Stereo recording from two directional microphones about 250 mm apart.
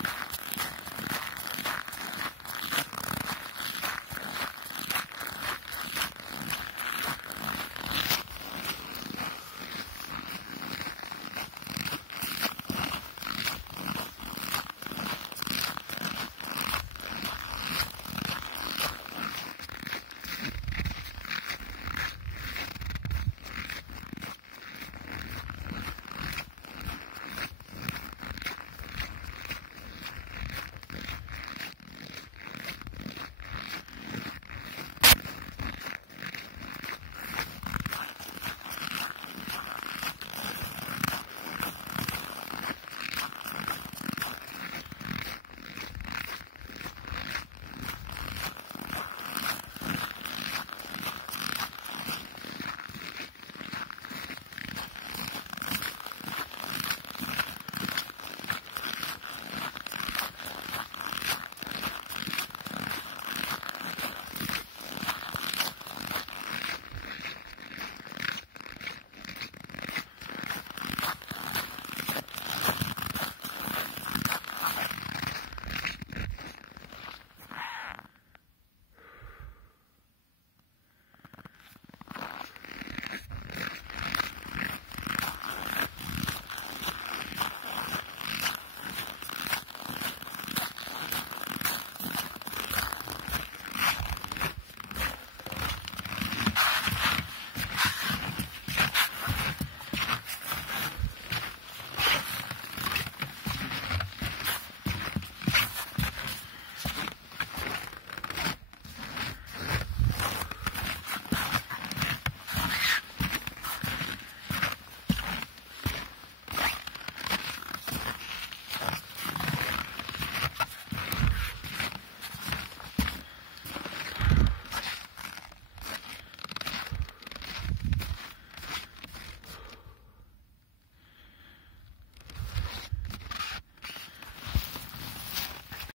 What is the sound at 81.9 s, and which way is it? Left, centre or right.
Dog, centre.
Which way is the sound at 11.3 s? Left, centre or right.
Left.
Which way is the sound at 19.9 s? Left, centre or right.
Left.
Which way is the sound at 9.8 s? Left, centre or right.
Left.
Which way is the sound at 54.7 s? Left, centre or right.
Left.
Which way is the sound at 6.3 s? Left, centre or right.
Centre.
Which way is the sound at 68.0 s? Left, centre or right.
Left.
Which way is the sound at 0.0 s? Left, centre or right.
Centre.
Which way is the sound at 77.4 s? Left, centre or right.
Centre.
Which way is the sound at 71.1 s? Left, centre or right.
Left.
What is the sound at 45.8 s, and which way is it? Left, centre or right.
Zipper, left.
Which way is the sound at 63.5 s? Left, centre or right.
Left.